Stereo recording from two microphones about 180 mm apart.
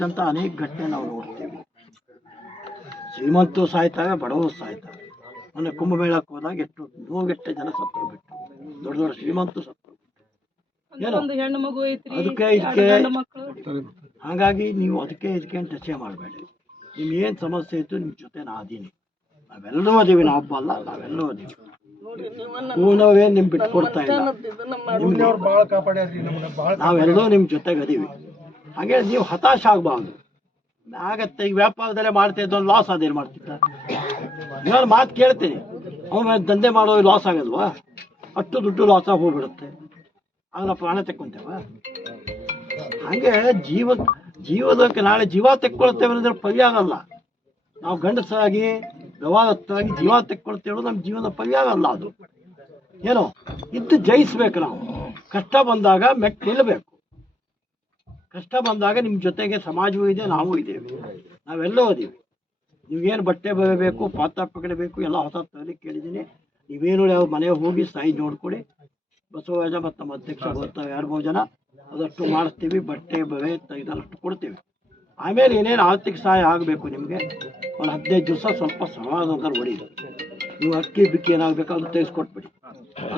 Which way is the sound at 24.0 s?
30° right (ahead or behind).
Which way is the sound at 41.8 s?
45° right (ahead or behind).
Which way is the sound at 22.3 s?
30° right (ahead or behind).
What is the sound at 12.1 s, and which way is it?
A man's voice, 5° left (ahead or behind).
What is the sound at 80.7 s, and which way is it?
A man's voice, 10° left (ahead or behind).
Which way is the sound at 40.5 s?
5° left (ahead or behind).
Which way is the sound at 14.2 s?
10° left (ahead or behind).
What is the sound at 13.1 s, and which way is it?
A man's voice, 25° right (ahead or behind).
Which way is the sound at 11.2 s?
25° right (ahead or behind).